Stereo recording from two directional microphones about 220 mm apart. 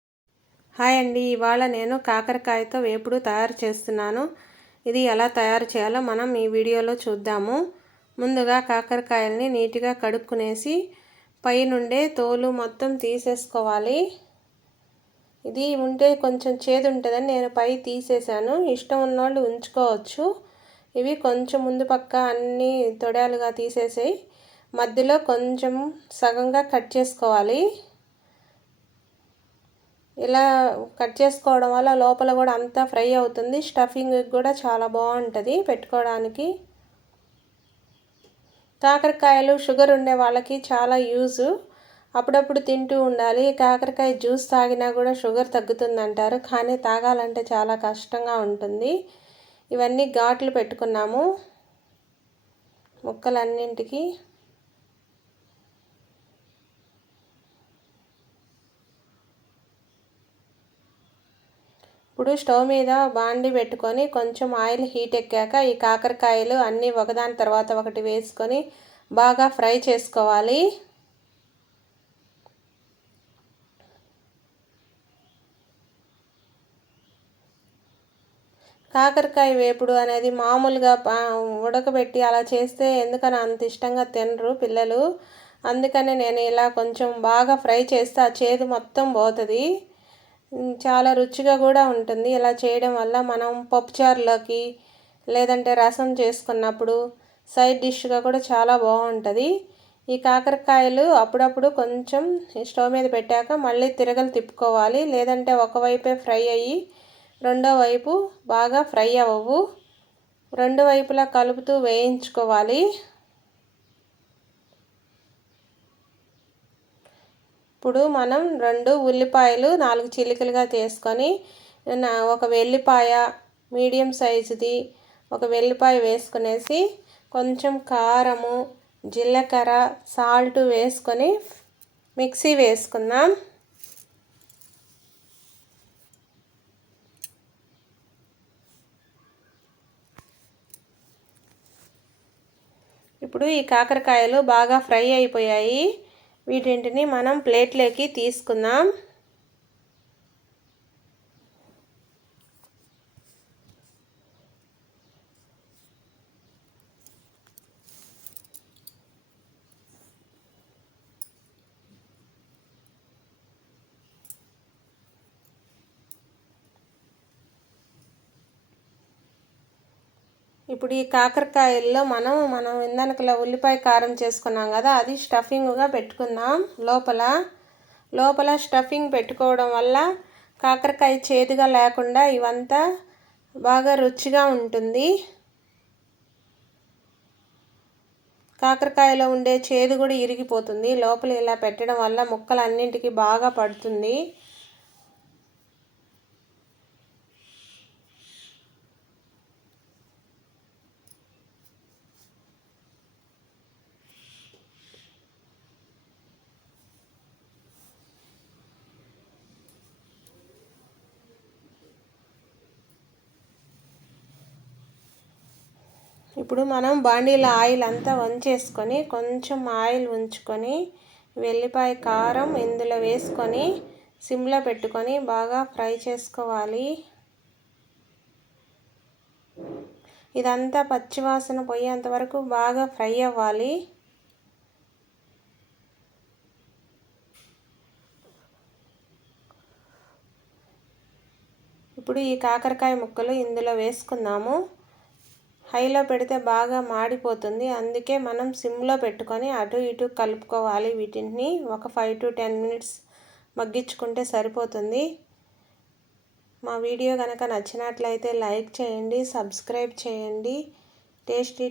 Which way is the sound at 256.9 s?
5° right (ahead or behind).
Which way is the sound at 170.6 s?
Centre (ahead or behind).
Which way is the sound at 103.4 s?
20° left (ahead or behind).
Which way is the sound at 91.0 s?
5° left (ahead or behind).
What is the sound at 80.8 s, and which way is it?
Speech, centre (ahead or behind).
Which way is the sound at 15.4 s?
Centre (ahead or behind).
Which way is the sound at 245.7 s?
5° right (ahead or behind).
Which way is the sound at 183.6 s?
10° left (ahead or behind).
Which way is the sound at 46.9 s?
25° left (ahead or behind).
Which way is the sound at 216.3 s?
5° right (ahead or behind).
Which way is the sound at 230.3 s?
5° right (ahead or behind).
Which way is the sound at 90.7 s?
20° left (ahead or behind).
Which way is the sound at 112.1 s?
20° left (ahead or behind).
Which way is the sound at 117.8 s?
Centre (ahead or behind).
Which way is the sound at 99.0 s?
5° left (ahead or behind).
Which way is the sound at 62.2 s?
Centre (ahead or behind).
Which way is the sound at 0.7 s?
10° right (ahead or behind).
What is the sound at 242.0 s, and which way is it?
A woman's voice, centre (ahead or behind).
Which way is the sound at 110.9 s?
5° left (ahead or behind).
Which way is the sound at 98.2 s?
20° left (ahead or behind).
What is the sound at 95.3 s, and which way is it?
A woman's voice, 5° left (ahead or behind).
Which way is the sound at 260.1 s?
15° left (ahead or behind).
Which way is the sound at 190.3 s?
5° right (ahead or behind).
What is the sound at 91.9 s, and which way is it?
Speech, 5° left (ahead or behind).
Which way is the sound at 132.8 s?
10° left (ahead or behind).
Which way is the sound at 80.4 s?
20° left (ahead or behind).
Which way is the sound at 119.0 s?
Centre (ahead or behind).